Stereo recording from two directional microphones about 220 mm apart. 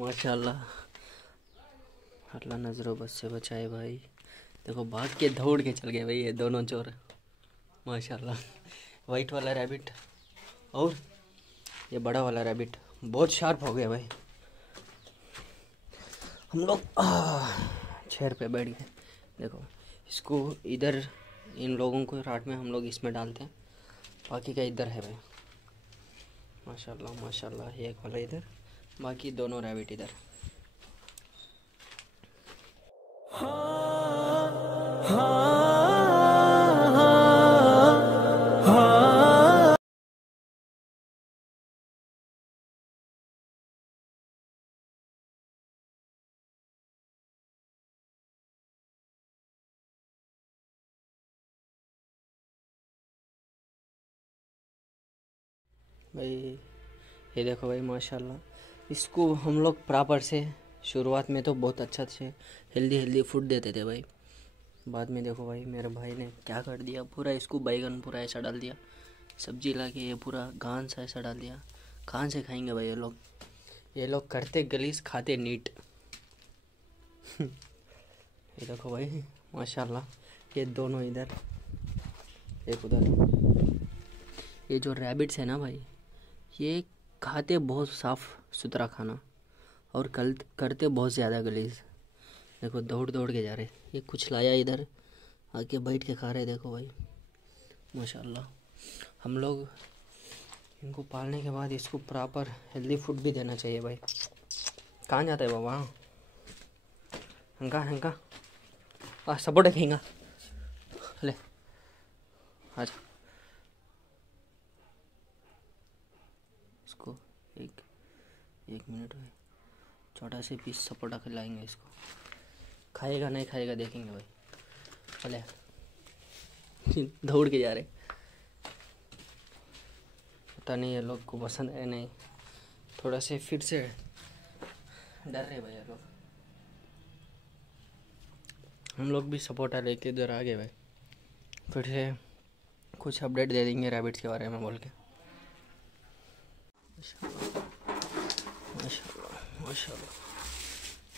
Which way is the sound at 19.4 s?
10° right (ahead or behind).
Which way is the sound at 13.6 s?
10° left (ahead or behind).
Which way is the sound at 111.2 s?
Centre (ahead or behind).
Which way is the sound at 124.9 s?
5° left (ahead or behind).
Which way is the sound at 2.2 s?
5° left (ahead or behind).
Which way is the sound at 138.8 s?
Centre (ahead or behind).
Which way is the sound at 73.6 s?
15° left (ahead or behind).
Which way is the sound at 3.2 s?
Centre (ahead or behind).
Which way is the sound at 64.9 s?
15° right (ahead or behind).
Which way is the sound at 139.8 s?
25° left (ahead or behind).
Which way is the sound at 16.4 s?
15° left (ahead or behind).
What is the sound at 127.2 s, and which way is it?
Speech, centre (ahead or behind).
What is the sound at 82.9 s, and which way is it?
Speech, 20° right (ahead or behind).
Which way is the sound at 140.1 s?
40° left (ahead or behind).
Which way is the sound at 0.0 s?
20° right (ahead or behind).